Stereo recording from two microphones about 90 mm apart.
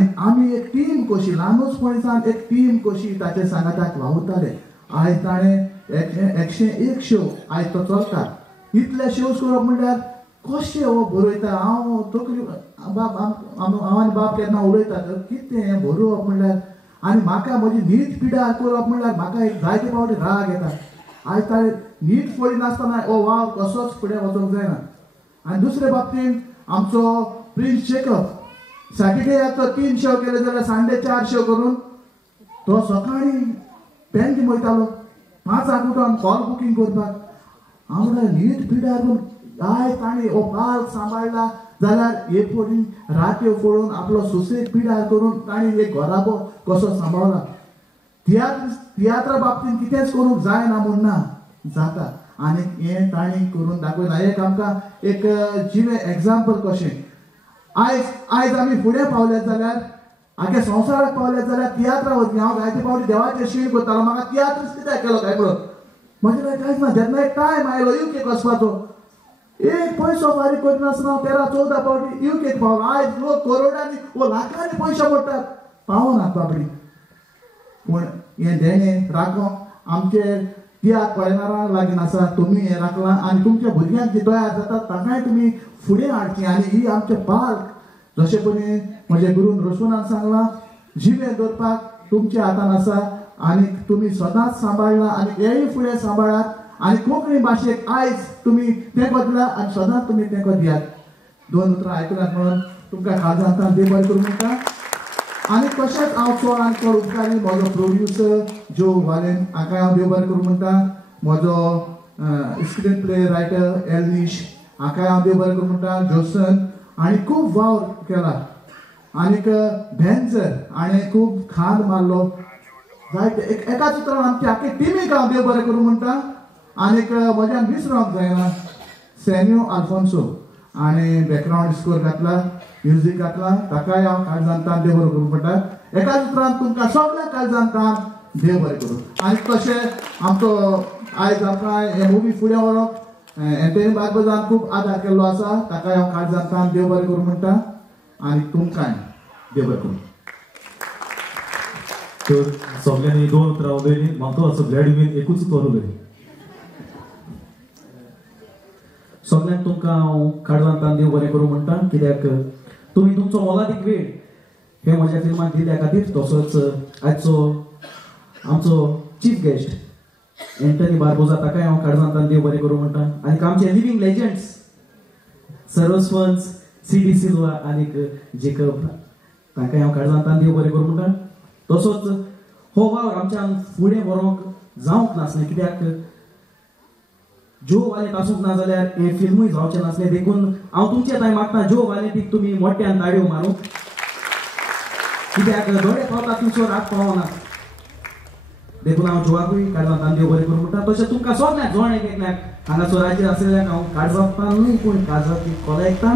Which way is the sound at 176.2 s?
Centre (ahead or behind).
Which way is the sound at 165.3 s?
15° right (ahead or behind).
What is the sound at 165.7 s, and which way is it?
A man's voice, 5° right (ahead or behind).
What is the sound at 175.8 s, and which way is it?
A man's voice, centre (ahead or behind).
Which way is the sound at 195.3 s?
15° right (ahead or behind).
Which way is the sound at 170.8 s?
5° right (ahead or behind).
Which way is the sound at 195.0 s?
10° right (ahead or behind).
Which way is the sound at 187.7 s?
Centre (ahead or behind).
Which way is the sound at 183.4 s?
5° right (ahead or behind).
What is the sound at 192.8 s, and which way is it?
Speech, 5° right (ahead or behind).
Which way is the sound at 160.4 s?
Centre (ahead or behind).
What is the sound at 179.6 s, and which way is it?
A man's voice, 5° right (ahead or behind).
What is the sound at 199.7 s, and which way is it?
Speech, 5° right (ahead or behind).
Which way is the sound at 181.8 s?
5° right (ahead or behind).